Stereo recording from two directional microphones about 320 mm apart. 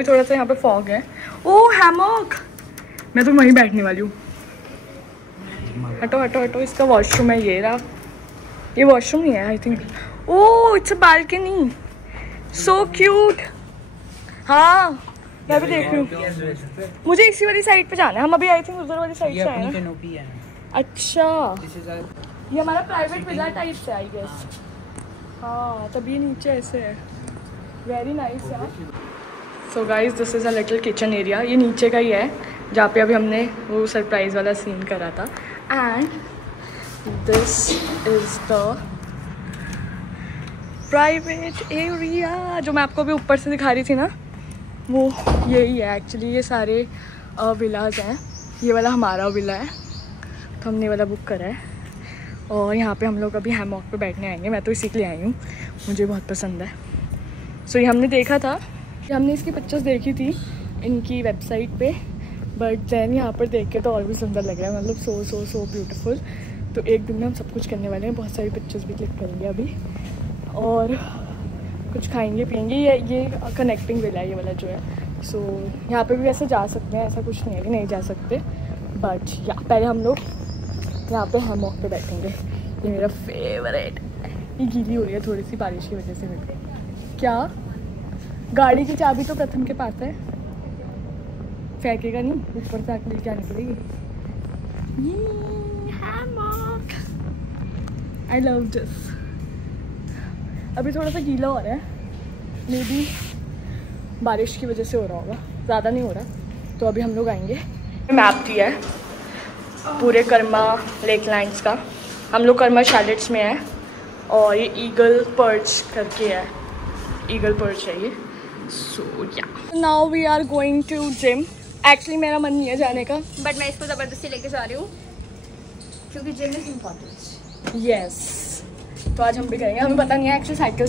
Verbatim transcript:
थोड़ा सा यहाँ पे फॉग है। ओ हैमॉक, मैं तो वहीं बैठने वाली हूँ। हटो हटो हटो, इसका वॉशरूम है ये रहा, ये वॉशरूम ही है I think. Oh it's a balcony, so cute. हाँ मैं भी देख रही हूँ, मुझे इसी वाली साइड पे जाना है। हम अभी आई थिंक उधर वाली साइड से आए हैं। अच्छा ये हमारा प्राइवेट विला टाइप से आई गेस। हाँ तभी नीचे ऐसे है, वेरी नाइस यार। So guys this is a little kitchen area, ये नीचे का ही है जहाँ पे अभी हमने वो सरप्राइज वाला सीन करा था। And this is the private area जो मैं आपको अभी ऊपर से दिखा रही थी ना, वो यही है एक्चुअली। ये सारे विलाज हैं, ये वाला हमारा विला है तो हमने वाला बुक करा है। और यहाँ पे हम लोग अभी हैमॉक पे बैठने आएंगे, मैं तो इसी के लिए आई हूँ, मुझे बहुत पसंद है। सो so, ये हमने देखा था, हमने इसकी पिक्चर्स देखी थी इनकी वेबसाइट पे, बट दैन यहाँ पर देख के तो और भी सुंदर लग रहा है, मतलब सो सो सो ब्यूटीफुल। तो एक दिन में हम सब कुछ करने वाले हैं, बहुत सारी पिक्चर्स भी क्लिक करेंगे अभी और कुछ खाएंगे पियेंगे। ये ये कनेक्टिंग विला ये वाला जो है। सो so, यहाँ पे भी वैसे जा सकते हैं, ऐसा कुछ नहीं है कि नहीं जा सकते, बट या पहले हम लोग यहाँ पे हैमॉक पे बैठेंगे। ये मेरा फेवरेट, ये गीली हो रही है थोड़ी सी बारिश की वजह से। मेरे क्या गाड़ी की चाबी तो प्रथम के पास है, फेंकेगा नहीं, ऊपर से आके लेके आनी पड़ेगी। Hammock, I love this. अभी थोड़ा सा गीला हो रहा है, मे बी बारिश की वजह से हो रहा होगा, ज़्यादा नहीं हो रहा। तो अभी हम लोग आएंगे। मैप दिया है पूरे कर्मा लेकलैंड्स का, हम लोग कर्मा शैलेट्स में हैं और ये ईगल पर्च करके है, ईगल पर्च है ये। सो या now we are going to gym. Actually मेरा मन नहीं है जाने का, बट मैं इसको ज़बरदस्ती लेके जा रही हूँ क्योंकि जिम इज इम्पॉर्टेंट। यस, तो आज हम भी करेंगे। हमें पता नहीं है एक्चुअली साइकिल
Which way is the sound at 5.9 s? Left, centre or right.
Centre.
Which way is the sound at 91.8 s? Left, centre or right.
Centre.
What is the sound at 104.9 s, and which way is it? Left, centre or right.
A woman's voice, centre.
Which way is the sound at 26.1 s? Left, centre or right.
Left.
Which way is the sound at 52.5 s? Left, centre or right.
Centre.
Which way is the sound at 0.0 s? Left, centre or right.
Centre.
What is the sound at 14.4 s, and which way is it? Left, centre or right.
Speech, centre.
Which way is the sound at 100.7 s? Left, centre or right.
Centre.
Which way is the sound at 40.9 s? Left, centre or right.
Centre.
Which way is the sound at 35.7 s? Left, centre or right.
Centre.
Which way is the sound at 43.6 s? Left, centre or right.
Centre.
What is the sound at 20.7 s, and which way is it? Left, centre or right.
A woman's voice, right.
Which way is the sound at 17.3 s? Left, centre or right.
Centre.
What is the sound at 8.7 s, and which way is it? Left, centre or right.
A woman's voice, centre.